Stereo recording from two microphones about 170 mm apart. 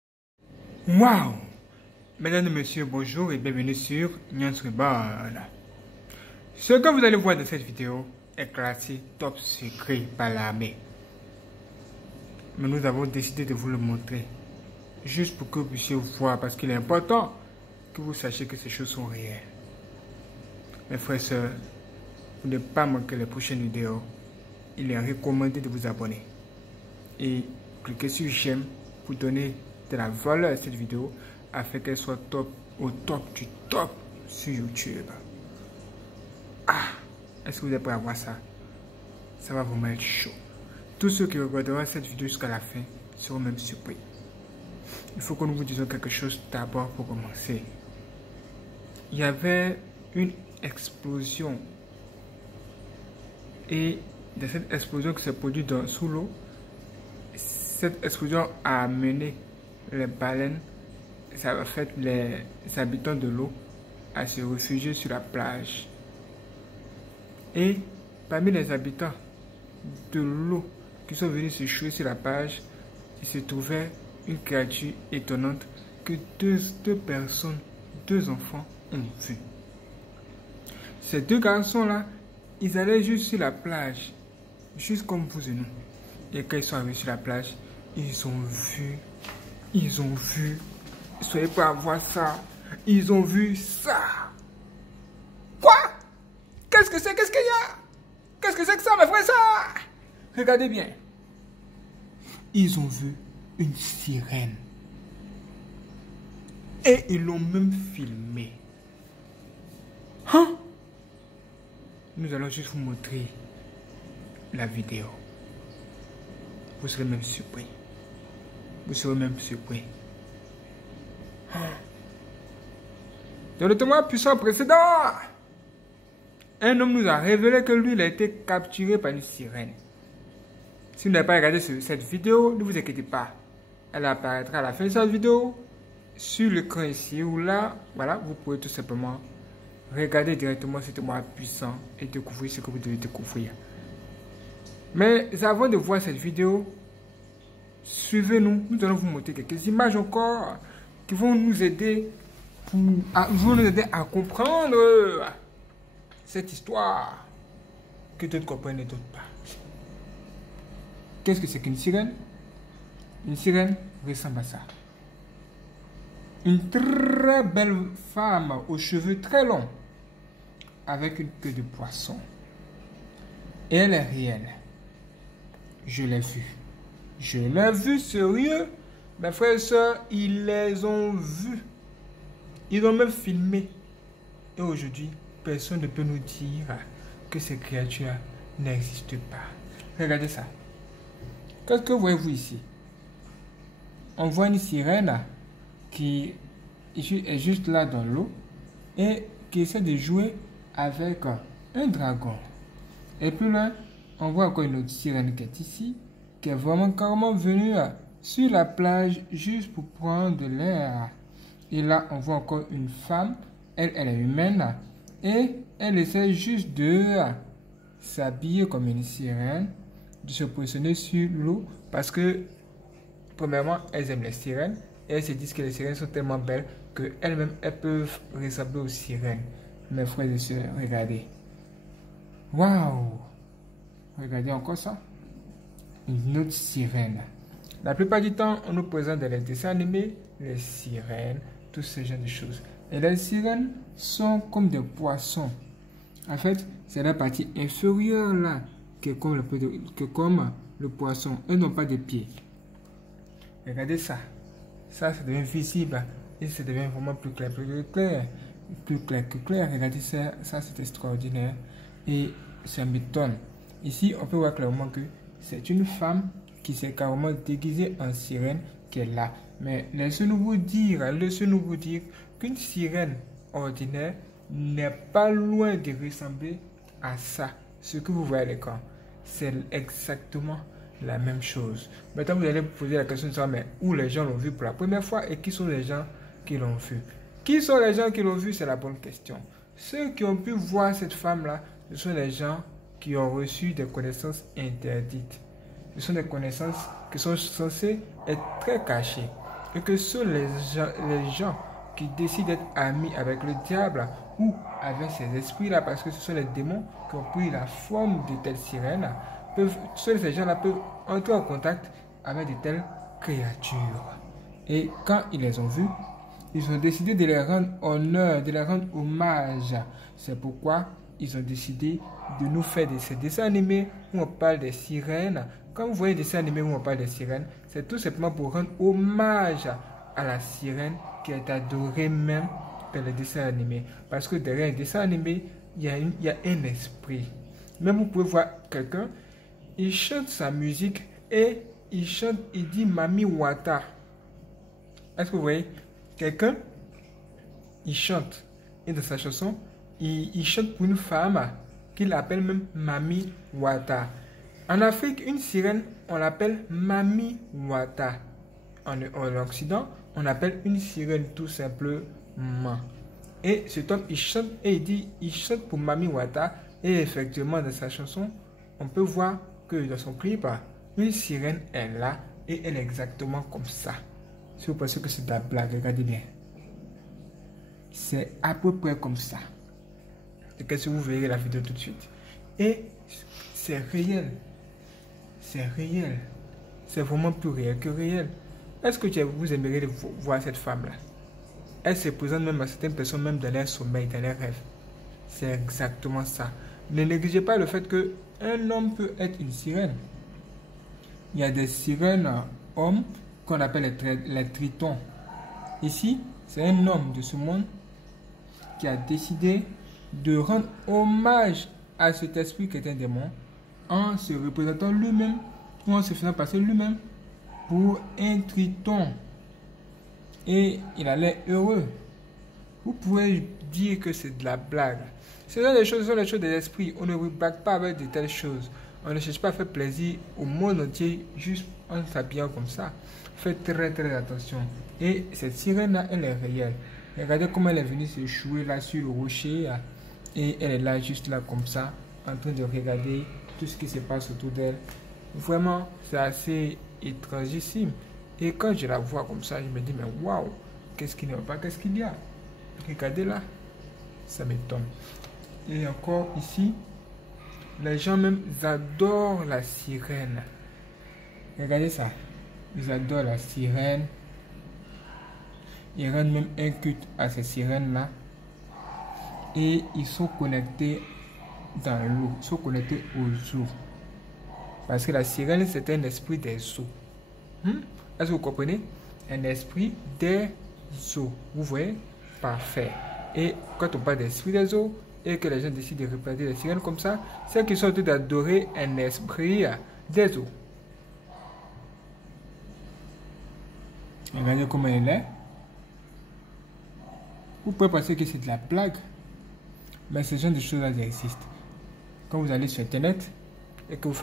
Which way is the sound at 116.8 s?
10° left (ahead or behind).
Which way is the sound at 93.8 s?
15° right (ahead or behind).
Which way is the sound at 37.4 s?
10° left (ahead or behind).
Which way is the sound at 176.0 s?
25° right (ahead or behind).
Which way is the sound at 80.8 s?
10° left (ahead or behind).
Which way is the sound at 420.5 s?
35° right (ahead or behind).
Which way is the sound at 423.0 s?
20° right (ahead or behind).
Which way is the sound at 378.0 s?
30° right (ahead or behind).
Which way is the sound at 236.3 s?
25° right (ahead or behind).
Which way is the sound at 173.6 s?
25° right (ahead or behind).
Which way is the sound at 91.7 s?
10° left (ahead or behind).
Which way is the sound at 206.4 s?
30° right (ahead or behind).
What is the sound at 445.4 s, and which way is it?
Speech, 15° right (ahead or behind).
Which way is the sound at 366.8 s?
10° right (ahead or behind).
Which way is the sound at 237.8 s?
10° right (ahead or behind).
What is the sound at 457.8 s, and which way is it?
Speech, centre (ahead or behind).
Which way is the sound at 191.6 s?
30° right (ahead or behind).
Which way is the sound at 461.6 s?
35° right (ahead or behind).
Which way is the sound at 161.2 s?
25° right (ahead or behind).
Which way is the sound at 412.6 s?
35° right (ahead or behind).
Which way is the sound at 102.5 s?
25° right (ahead or behind).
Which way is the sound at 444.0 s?
35° right (ahead or behind).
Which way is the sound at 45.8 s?
10° left (ahead or behind).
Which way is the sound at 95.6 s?
20° right (ahead or behind).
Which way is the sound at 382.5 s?
5° right (ahead or behind).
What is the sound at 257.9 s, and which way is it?
Speech, 25° right (ahead or behind).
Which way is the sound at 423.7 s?
5° right (ahead or behind).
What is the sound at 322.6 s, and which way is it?
Speech, 10° right (ahead or behind).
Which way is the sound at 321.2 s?
30° right (ahead or behind).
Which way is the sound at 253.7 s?
5° right (ahead or behind).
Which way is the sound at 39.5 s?
10° left (ahead or behind).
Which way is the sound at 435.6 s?
20° right (ahead or behind).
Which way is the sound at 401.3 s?
35° right (ahead or behind).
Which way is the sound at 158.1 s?
5° right (ahead or behind).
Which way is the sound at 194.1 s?
40° right (ahead or behind).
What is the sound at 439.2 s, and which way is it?
Speech, 30° right (ahead or behind).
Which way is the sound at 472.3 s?
25° right (ahead or behind).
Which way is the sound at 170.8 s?
15° right (ahead or behind).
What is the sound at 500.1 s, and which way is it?
Speech, 35° right (ahead or behind).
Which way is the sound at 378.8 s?
20° right (ahead or behind).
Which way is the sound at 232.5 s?
30° right (ahead or behind).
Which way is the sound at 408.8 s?
30° right (ahead or behind).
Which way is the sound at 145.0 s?
10° left (ahead or behind).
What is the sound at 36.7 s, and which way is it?
Throat clearing, 10° left (ahead or behind).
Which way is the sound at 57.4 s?
10° left (ahead or behind).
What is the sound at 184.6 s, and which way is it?
Speech, centre (ahead or behind).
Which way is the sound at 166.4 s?
25° right (ahead or behind).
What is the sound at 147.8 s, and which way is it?
A man's voice, 10° left (ahead or behind).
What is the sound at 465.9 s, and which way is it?
Speech, 40° right (ahead or behind).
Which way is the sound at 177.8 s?
Centre (ahead or behind).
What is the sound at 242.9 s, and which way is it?
Speech, 15° right (ahead or behind).